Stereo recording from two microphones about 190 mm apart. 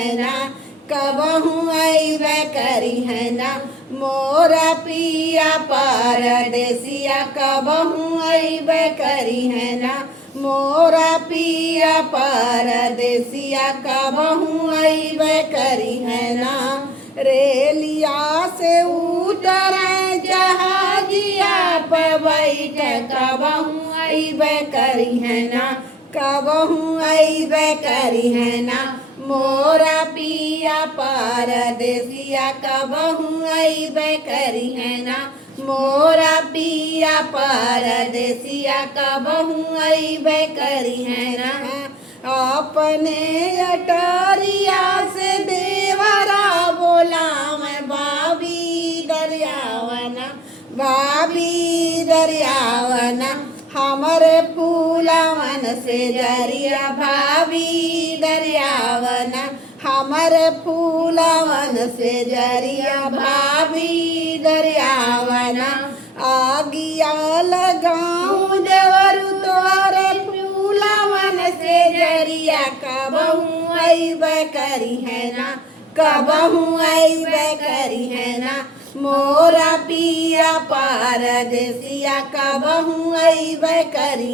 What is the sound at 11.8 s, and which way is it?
Mantra, centre (ahead or behind).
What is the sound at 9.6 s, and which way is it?
Mantra, 5° left (ahead or behind).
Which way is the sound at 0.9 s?
Centre (ahead or behind).